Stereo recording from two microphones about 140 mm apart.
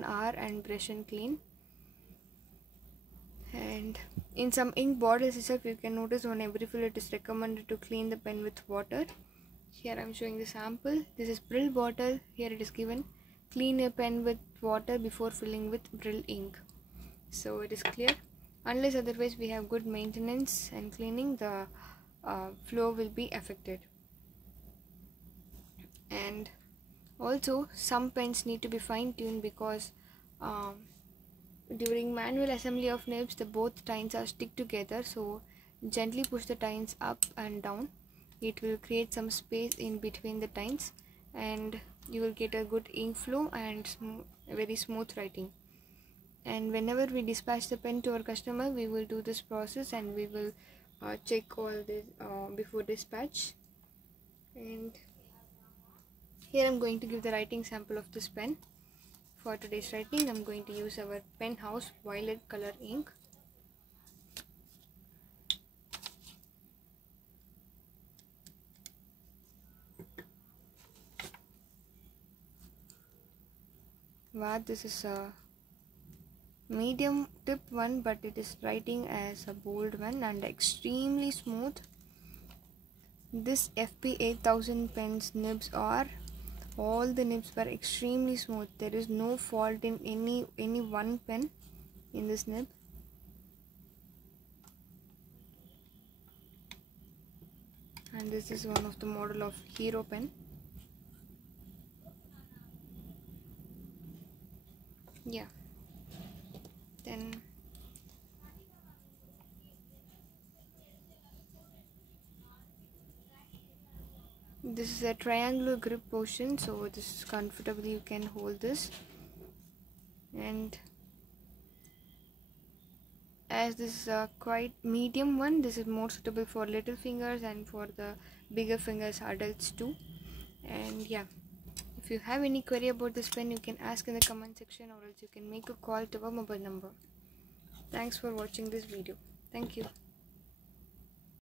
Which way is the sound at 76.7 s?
25° right (ahead or behind).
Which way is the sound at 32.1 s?
5° left (ahead or behind).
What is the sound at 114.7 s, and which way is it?
Speech, 10° right (ahead or behind).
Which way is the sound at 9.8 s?
5° left (ahead or behind).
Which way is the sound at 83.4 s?
25° right (ahead or behind).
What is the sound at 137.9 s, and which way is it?
Speech, 10° right (ahead or behind).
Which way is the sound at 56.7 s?
20° right (ahead or behind).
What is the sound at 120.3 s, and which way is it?
Speech, 15° right (ahead or behind).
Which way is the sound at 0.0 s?
15° right (ahead or behind).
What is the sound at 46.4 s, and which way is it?
A woman's voice, 15° right (ahead or behind).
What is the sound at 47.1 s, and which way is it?
Speech, 20° right (ahead or behind).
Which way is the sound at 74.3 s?
25° right (ahead or behind).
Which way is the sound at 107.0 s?
15° right (ahead or behind).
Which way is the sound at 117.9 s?
20° right (ahead or behind).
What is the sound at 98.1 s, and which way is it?
Speech, 35° right (ahead or behind).